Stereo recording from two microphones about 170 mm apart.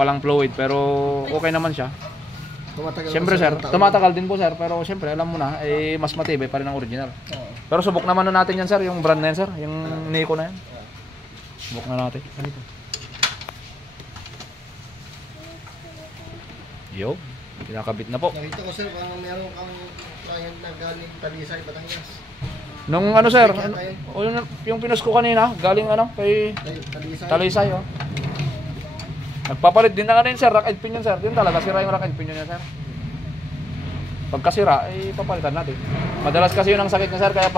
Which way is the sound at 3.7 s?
10° left (ahead or behind).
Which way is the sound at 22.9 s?
25° right (ahead or behind).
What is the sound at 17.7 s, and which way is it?
A man's voice, 10° right (ahead or behind).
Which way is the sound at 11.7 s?
5° right (ahead or behind).